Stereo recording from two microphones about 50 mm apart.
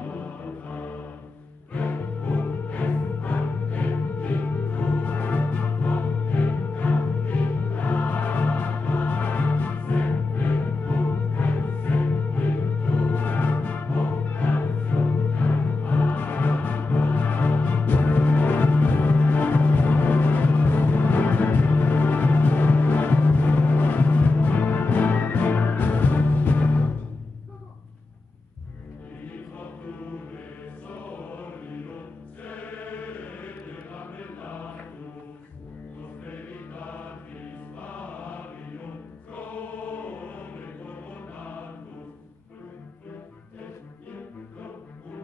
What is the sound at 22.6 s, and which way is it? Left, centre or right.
Music, left.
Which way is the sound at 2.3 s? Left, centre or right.
Left.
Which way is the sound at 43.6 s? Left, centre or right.
Left.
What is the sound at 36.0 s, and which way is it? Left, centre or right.
Mantra, left.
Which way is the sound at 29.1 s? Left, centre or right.
Left.